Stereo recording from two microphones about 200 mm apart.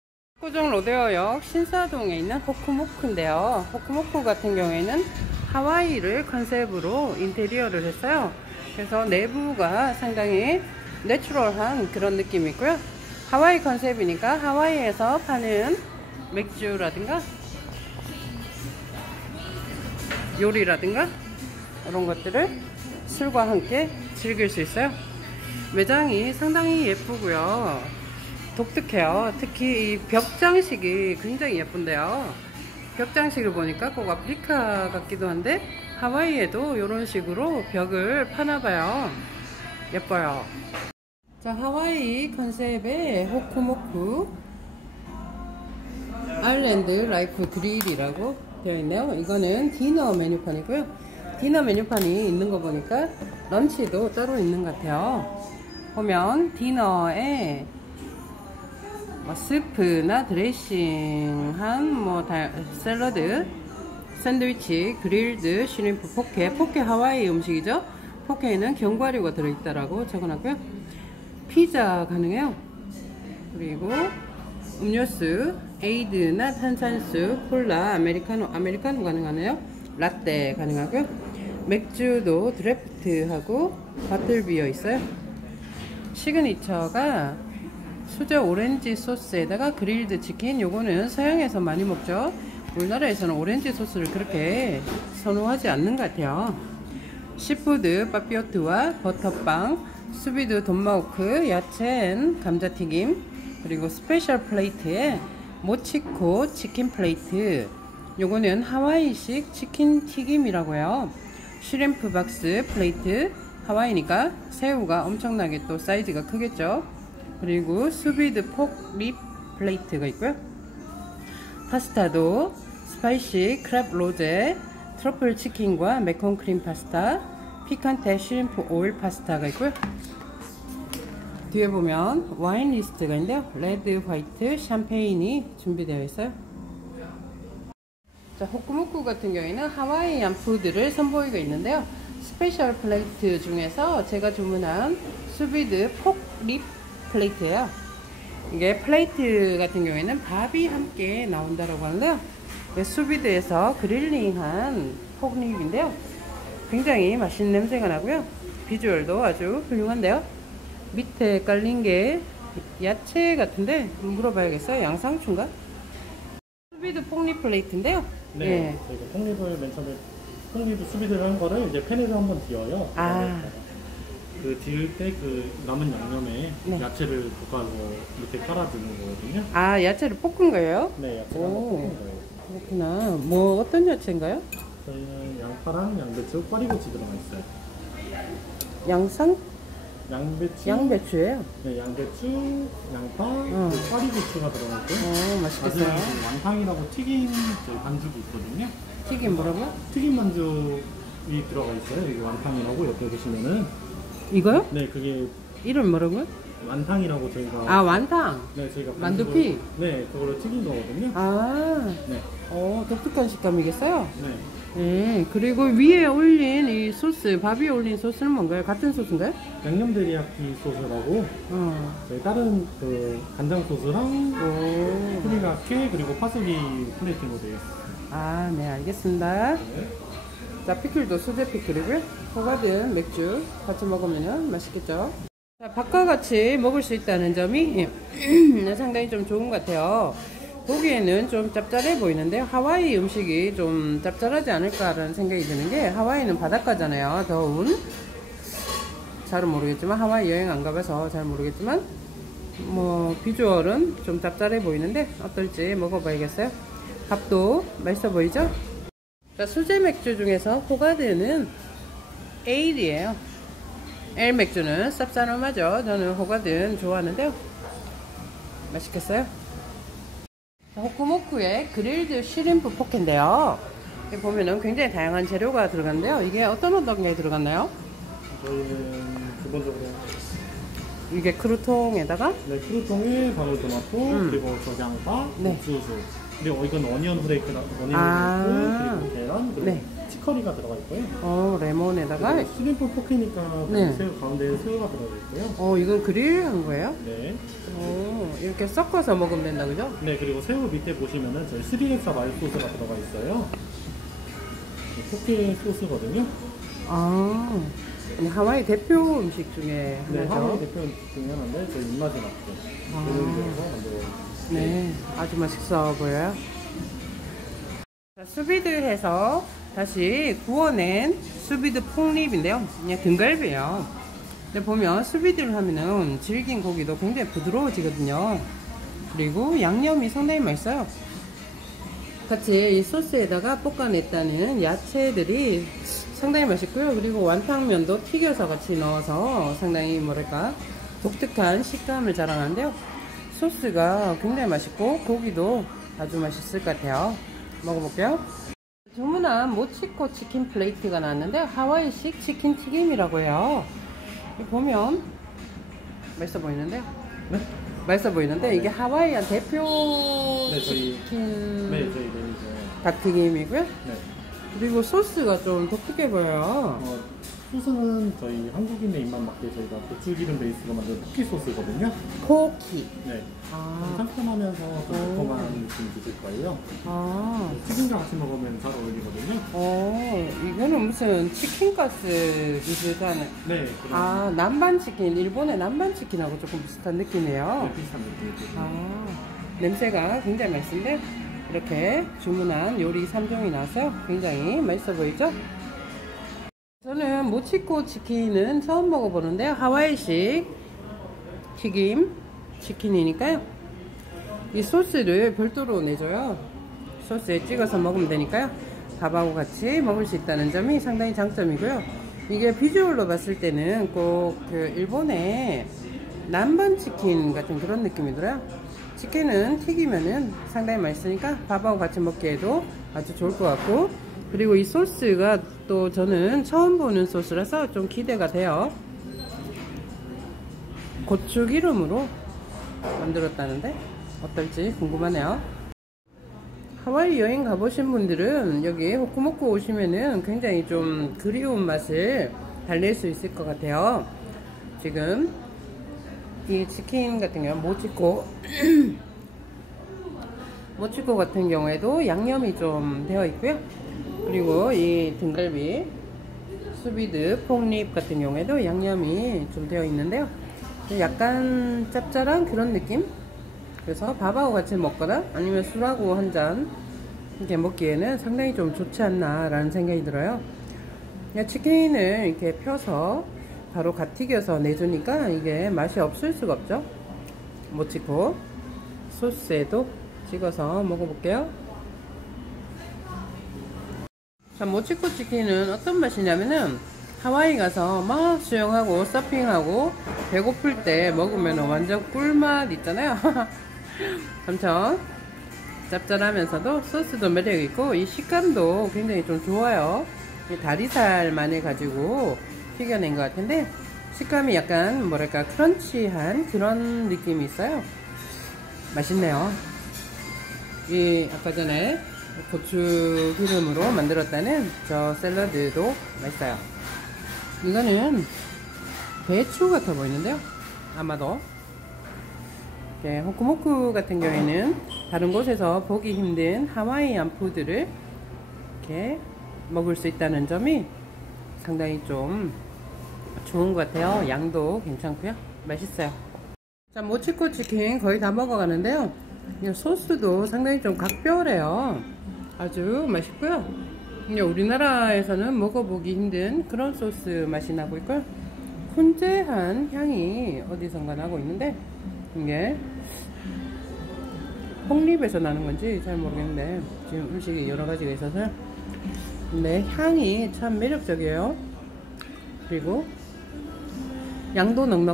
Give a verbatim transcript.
압구정 로데오역 신사동에 있는 호쿠모쿠인데요. 호쿠모쿠 같은 경우에는 하와이를 컨셉으로 인테리어를 했어요. 그래서 내부가 상당히 내추럴한 그런 느낌이 있고요. 하와이 컨셉이니까 하와이에서 파는 맥주라든가 요리라든가 이런 것들을 술과 함께 즐길 수 있어요. 매장이 상당히 예쁘고요, 독특해요. 특히 이 벽장식이 굉장히 예쁜데요. 벽장식을 보니까 꼭 아프리카 같기도 한데 하와이에도 이런 식으로 벽을 파나봐요. 예뻐요. 자, 하와이 컨셉의 호쿠모쿠 아일랜드 라이프 그릴이라고 되어 있네요. 이거는 디너 메뉴판이고요. 디너 메뉴판이 있는 거 보니까 런치도 따로 있는 것 같아요. 보면 디너에 뭐 스프나 드레싱한 뭐 다, 샐러드, 샌드위치, 그릴드, 슈림프, 포케. 포케 하와이 음식이죠. 포케에는 견과류가 들어있다라고 적어놨고요. 피자 가능해요. 그리고 음료수, 에이드나 탄산수, 콜라, 아메리카노, 아메리카노 가능하네요. 라떼 가능하고요. 맥주도 드래프트하고 바틀비어 있어요. 시그니처가 수제 오렌지 소스에다가 그릴드 치킨. 요거는 서양에서 많이 먹죠. 우리나라에서는 오렌지 소스를 그렇게 선호하지 않는 것 같아요. 시푸드 빠삐오트와 버터빵, 수비드 돈마호크, 야채, 감자튀김, 그리고 스페셜 플레이트에 모치코 치킨 플레이트. 요거는 하와이식 치킨 튀김이라고요. 슈림프 박스 플레이트, 하와이니까 새우가 엄청나게 또 사이즈가 크겠죠. 그리고 수비드 폭립 플레이트가 있고요. 파스타도 스파이시 크랩 로제, 트러플 치킨과 매콤 크림 파스타, 피칸테 슈림프 오일 파스타가 있고요. 뒤에 보면 와인 리스트가 있는데요. 레드, 화이트, 샴페인이 준비되어 있어요. 자, 호쿠모쿠 같은 경우에는 하와이안 푸드를 선보이고 있는데요. 스페셜 플레이트 중에서 제가 주문한 수비드 폭립 플레이트예요. 이게 플레이트 같은 경우에는 밥이 함께 나온다고 하는데요. 수비드에서 그릴링한 폭립인데요. 굉장히 맛있는 냄새가 나고요. 비주얼도 아주 훌륭한데요. 밑에 깔린 게 야채 같은데 물어봐야겠어요. 양상추인가? 수비드 폭립 플레이트인데요. 네, 예. 저희가 폭립을 맨 처음에 폭립 수비드를 한 거를 이제 팬에서 한번 뒤어요. 아. 그 뒤을 때 그 남은 양념에 네. 야채를 볶아서 밑에 깔아주는 거거든요. 아, 야채를 볶은 거예요? 네, 야채를 볶은 거예요. 그렇구나. 뭐 어떤 야채인가요? 저희는 양파랑 양배추, 꽈리고치 들어가 있어요. 양상? 양배추. 양배추예요? 네, 양배추, 양파, 어. 꽈리고추가 들어가 있고요. 어, 맛있겠어요. 완탕이라고 튀김 반죽이 있거든요. 튀김 뭐라고요? 튀김 반죽이 들어가 있어요. 이게 완탕이라고 옆에 보시면은. 이거요? 네, 그게 이름 뭐라고요? 완탕이라고 저희가. 아, 완탕. 네, 저희가 만두피. 네, 그걸로 튀긴 거거든요. 아, 네. 어, 독특한 식감이겠어요? 네. 네, 그리고 위에 올린 이 소스, 밥 위에 올린 소스는 뭔가요? 같은 소스인가요? 양념 데리야끼 소스라고. 어. 저희 다른 그 간장 소스랑 후리가케 그리고 파슬리 플레이팅으로 되어 있어요. 아, 네, 알겠습니다. 네. 자, 피클도 수제 피클이고요. 호가든 맥주 같이 먹으면 맛있겠죠. 자, 밥과 같이 먹을 수 있다는 점이 상당히 좀 좋은 것 같아요. 보기에는 좀 짭짤해 보이는데요. 하와이 음식이 좀 짭짤하지 않을까라는 생각이 드는 게, 하와이는 바닷가잖아요. 더운. 잘은 모르겠지만, 하와이 여행 안 가봐서 잘 모르겠지만, 뭐 비주얼은 좀 짭짤해 보이는데 어떨지 먹어봐야겠어요. 밥도 맛있어 보이죠? 자, 수제 맥주 중에서 호가드는 에일이에요. 에일 맥주는 쌉싸름하죠. 저는 호가든 좋아하는데요. 맛있겠어요? 호쿠모쿠의 그릴드 슈림프 포케인데요. 여기 보면은 굉장히 다양한 재료가 들어갔는데요. 이게 어떤 어떤 게 들어갔나요? 저희는 기본적으로 이게 크루통에다가? 네, 크루통에 방울토마토, 음. 그리고 적양파, 네. 옥수수, 그리고 이건 어니언 후레이크, 어니언 아 후레이크, 그리고 계란, 그리고 네. 치커리가 들어가 있고요. 어, 레몬에다가 슈림프 포케니까 네. 새우 가운데 새우가 들어가 있고요. 어, 이건 그릴한 거예요? 네. 오, 이렇게 섞어서 먹으면 된다, 그죠? 네, 그리고 새우 밑에 보시면은 저희 스리렉사 마요 소스가 들어가 있어요. 포케 소스거든요. 아, 하와이 대표 음식 중에 하나죠? 네, 하와이 대표 음식 중에 하나인데 저희 입맛에 맞게 아. 네, 아주 맛있어 보여요. 자, 수비드를 해서 다시 구워낸 수비드 폭립인데요. 그냥 등갈비예요. 근데 보면 수비드를 하면은 질긴 고기도 굉장히 부드러워지거든요. 그리고 양념이 상당히 맛있어요. 같이 이 소스에다가 볶아냈다는 야채들이 상당히 맛있고요. 그리고 완탕면도 튀겨서 같이 넣어서 상당히 뭐랄까 독특한 식감을 자랑하는데요. 소스가 굉장히 맛있고 고기도 아주 맛있을 것 같아요. 먹어볼게요. 주문한 모치코 치킨 플레이트가 나왔는데 하와이식 치킨 튀김이라고 해요. 보면 맛있어 보이는데요. 네? 맛있어 보이는데 아, 네. 이게 하와이안 대표 네, 저희, 치킨 네, 저희 닭튀김이고요. 네. 그리고 소스가 좀 독특해 보여요. 어, 소스는 저희 한국인의 입맛 맞게 저희가 고추기름 베이스로 만든 포키 소스거든요. 포키. 네. 아. 상큼하면서 달콤한 느낌 드실 거예요. 아. 튀김과 같이 먹으면 잘 어울리거든요. 어, 이거는 무슨 치킨가스 비슷한. 네. 그럼. 아, 남반 치킨, 일본의 남반 치킨하고 조금 비슷한 느낌이에요. 네, 비슷한 느낌이죠. 아, 냄새가 굉장히 맛있는데 이렇게 주문한 요리 삼 종이 나와서 굉장히 맛있어 보이죠? 저는 모치코 치킨은 처음 먹어보는데요. 하와이식 튀김 치킨이니까요. 이 소스를 별도로 내줘요. 소스에 찍어서 먹으면 되니까요. 밥하고 같이 먹을 수 있다는 점이 상당히 장점이고요. 이게 비주얼로 봤을 때는 꼭 그 일본의 남반 치킨 같은 그런 느낌이 들어요. 치킨은 튀기면은 상당히 맛있으니까 밥하고 같이 먹기에도 아주 좋을 것 같고, 그리고 이 소스가 또 저는 처음 보는 소스라서 좀 기대가 돼요. 고추기름으로 만들었다는데 어떨지 궁금하네요. 하와이 여행 가보신 분들은 여기 호쿠모쿠 오시면은 굉장히 좀 그리운 맛을 달랠 수 있을 것 같아요. 지금 이 치킨 같은 경우는 모치코 모치코 같은 경우에도 양념이 좀 되어 있고요. 그리고 이 등갈비 수비드 폭립 같은 경우에도 양념이 좀 되어 있는데요. 약간 짭짤한 그런 느낌? 그래서 밥하고 같이 먹거나 아니면 술하고 한 잔 이렇게 먹기에는 상당히 좀 좋지 않나 라는 생각이 들어요. 치킨을 이렇게 펴서 바로 갓 튀겨서 내주니까 이게 맛이 없을 수가 없죠. 모치코 소스에도 찍어서 먹어볼게요. 자, 모치코 치킨은 어떤 맛이냐면은 하와이 가서 막 수영하고 서핑하고 배고플 때 먹으면 완전 꿀맛 있잖아요. 엄청 짭짤하면서도 소스도 매력있고 이 식감도 굉장히 좀 좋아요. 이 다리살만을 가지고 튀겨낸 것 같은데 식감이 약간 뭐랄까 크런치한 그런 느낌이 있어요. 맛있네요. 이 아까 전에 고추 기름으로 만들었다는 저 샐러드도 맛있어요. 이거는 배추 같아 보이는데요. 아마도 네, 호쿠모쿠 같은 경우에는 다른 곳에서 보기 힘든 하와이안 푸드를 이렇게 먹을 수 있다는 점이 상당히 좀 좋은 것 같아요. 양도 괜찮고요. 맛있어요. 자, 모치코 치킨 거의 다 먹어가는데요. 소스도 상당히 좀 각별해요. 아주 맛있고요. 우리나라에서는 먹어보기 힘든 그런 소스 맛이 나고 있고요. 훈제한 향이 어디선가 나고 있는데 이게 폭립에서 나는 건지 잘 모르겠는데 지금 음식이 여러 가지가 있어서 근데 향이 참 매력적이에요. 그리고 양도 넉넉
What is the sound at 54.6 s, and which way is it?
A woman's voice, 5° right (ahead or behind).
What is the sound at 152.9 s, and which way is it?
Speech, 5° right (ahead or behind).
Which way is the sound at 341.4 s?
15° right (ahead or behind).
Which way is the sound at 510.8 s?
15° right (ahead or behind).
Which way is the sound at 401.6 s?
10° right (ahead or behind).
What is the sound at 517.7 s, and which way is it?
Speech, 20° right (ahead or behind).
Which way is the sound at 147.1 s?
25° right (ahead or behind).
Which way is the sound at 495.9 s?
10° right (ahead or behind).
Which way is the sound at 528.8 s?
10° right (ahead or behind).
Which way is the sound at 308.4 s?
15° right (ahead or behind).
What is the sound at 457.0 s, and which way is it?
A woman's voice, 15° right (ahead or behind).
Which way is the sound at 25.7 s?
15° right (ahead or behind).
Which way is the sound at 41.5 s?
30° right (ahead or behind).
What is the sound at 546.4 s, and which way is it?
A woman's voice, centre (ahead or behind).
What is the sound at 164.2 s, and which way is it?
Speech, 20° right (ahead or behind).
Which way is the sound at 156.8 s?
5° right (ahead or behind).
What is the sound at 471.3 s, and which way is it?
Speech, 15° right (ahead or behind).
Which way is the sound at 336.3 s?
20° right (ahead or behind).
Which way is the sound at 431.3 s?
5° right (ahead or behind).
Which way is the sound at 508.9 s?
15° right (ahead or behind).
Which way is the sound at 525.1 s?
10° right (ahead or behind).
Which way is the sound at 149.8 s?
35° right (ahead or behind).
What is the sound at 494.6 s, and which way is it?
A woman's voice, 10° right (ahead or behind).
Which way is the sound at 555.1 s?
10° right (ahead or behind).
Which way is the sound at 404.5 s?
10° right (ahead or behind).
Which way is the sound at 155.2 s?
15° right (ahead or behind).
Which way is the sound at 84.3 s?
Centre (ahead or behind).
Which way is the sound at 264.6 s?
Centre (ahead or behind).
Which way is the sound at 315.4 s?
15° right (ahead or behind).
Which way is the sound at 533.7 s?
5° right (ahead or behind).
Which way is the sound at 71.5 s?
5° right (ahead or behind).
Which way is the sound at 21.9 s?
15° left (ahead or behind).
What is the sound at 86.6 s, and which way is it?
A woman's voice, 5° right (ahead or behind).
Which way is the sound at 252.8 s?
10° right (ahead or behind).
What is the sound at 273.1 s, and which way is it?
Speech, 20° right (ahead or behind).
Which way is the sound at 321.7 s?
45° left (ahead or behind).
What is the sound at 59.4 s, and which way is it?
Speech, 5° right (ahead or behind).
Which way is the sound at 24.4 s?
Centre (ahead or behind).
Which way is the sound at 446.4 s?
10° right (ahead or behind).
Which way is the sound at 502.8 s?
15° right (ahead or behind).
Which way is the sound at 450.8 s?
10° right (ahead or behind).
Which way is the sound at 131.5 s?
25° right (ahead or behind).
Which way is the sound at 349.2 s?
15° right (ahead or behind).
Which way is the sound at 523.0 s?
10° right (ahead or behind).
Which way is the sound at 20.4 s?
10° right (ahead or behind).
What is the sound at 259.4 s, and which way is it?
Speech, 5° left (ahead or behind).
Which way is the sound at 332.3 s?
20° right (ahead or behind).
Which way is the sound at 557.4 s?
15° right (ahead or behind).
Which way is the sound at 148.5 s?
5° left (ahead or behind).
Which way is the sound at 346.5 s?
15° right (ahead or behind).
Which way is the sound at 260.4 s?
50° left (ahead or behind).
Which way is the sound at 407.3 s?
10° right (ahead or behind).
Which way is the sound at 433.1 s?
15° right (ahead or behind).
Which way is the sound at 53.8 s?
20° right (ahead or behind).